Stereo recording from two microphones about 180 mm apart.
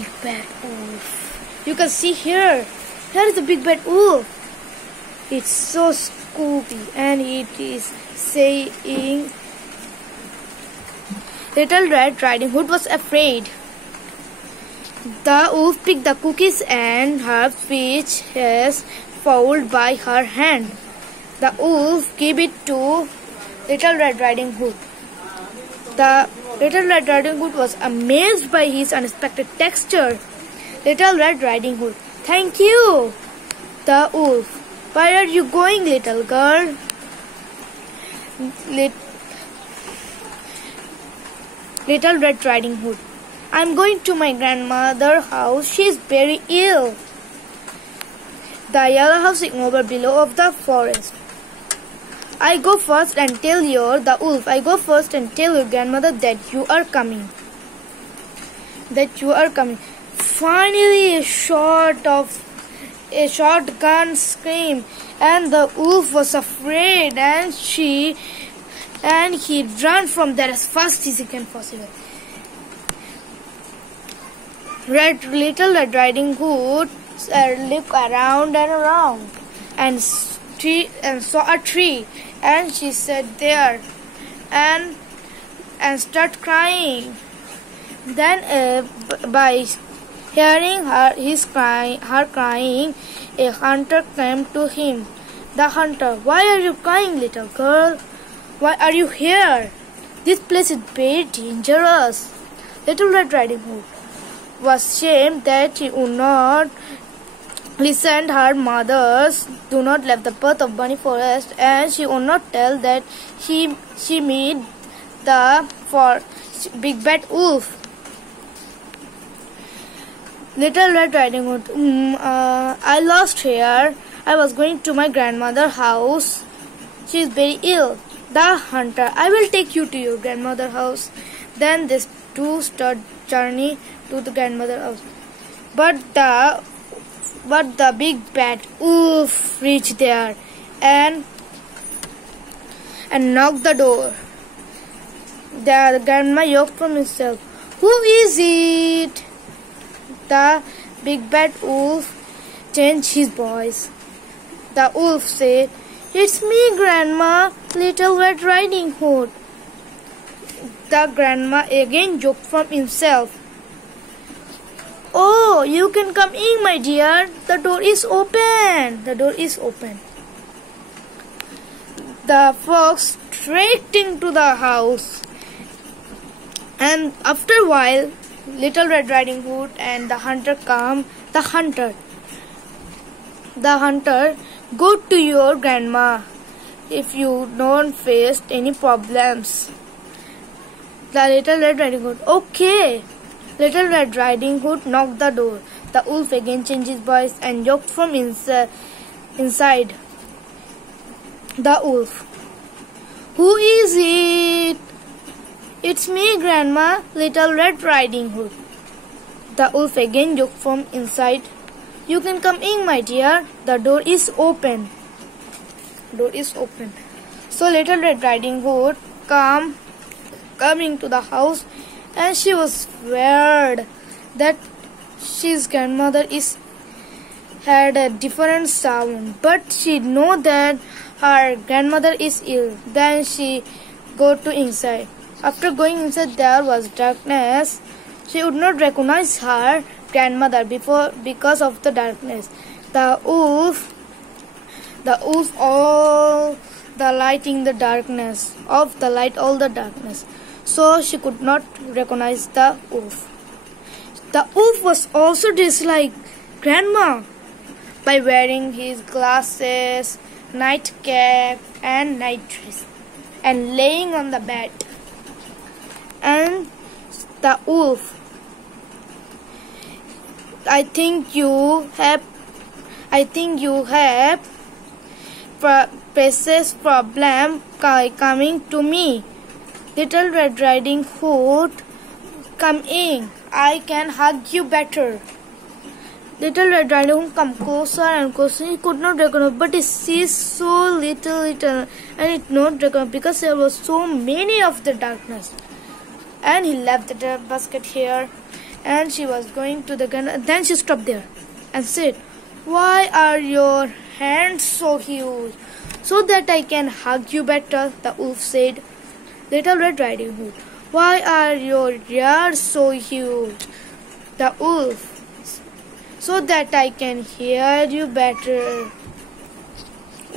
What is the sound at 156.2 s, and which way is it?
Speech, centre (ahead or behind).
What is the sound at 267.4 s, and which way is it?
A child's voice, 10° right (ahead or behind).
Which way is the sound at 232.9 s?
Centre (ahead or behind).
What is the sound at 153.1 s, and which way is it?
Speech, 50° right (ahead or behind).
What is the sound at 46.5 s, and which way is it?
A woman's voice, 10° right (ahead or behind).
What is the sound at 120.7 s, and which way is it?
Speech, 5° right (ahead or behind).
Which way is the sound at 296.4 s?
Centre (ahead or behind).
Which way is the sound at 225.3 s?
Centre (ahead or behind).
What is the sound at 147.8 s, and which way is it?
Speech, 5° left (ahead or behind).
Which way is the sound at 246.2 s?
25° right (ahead or behind).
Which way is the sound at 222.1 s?
Centre (ahead or behind).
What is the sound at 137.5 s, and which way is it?
Speech, centre (ahead or behind).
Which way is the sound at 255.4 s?
Centre (ahead or behind).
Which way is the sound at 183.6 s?
Centre (ahead or behind).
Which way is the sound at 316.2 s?
Centre (ahead or behind).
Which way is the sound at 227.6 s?
Centre (ahead or behind).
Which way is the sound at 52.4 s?
10° right (ahead or behind).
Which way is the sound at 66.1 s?
Centre (ahead or behind).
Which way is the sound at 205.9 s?
Centre (ahead or behind).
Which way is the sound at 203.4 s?
5° left (ahead or behind).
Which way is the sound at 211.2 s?
5° right (ahead or behind).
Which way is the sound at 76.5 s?
25° right (ahead or behind).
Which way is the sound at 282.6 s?
5° right (ahead or behind).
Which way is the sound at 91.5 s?
5° right (ahead or behind).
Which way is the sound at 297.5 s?
5° right (ahead or behind).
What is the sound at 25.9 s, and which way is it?
A woman's voice, 5° right (ahead or behind).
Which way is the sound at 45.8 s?
5° right (ahead or behind).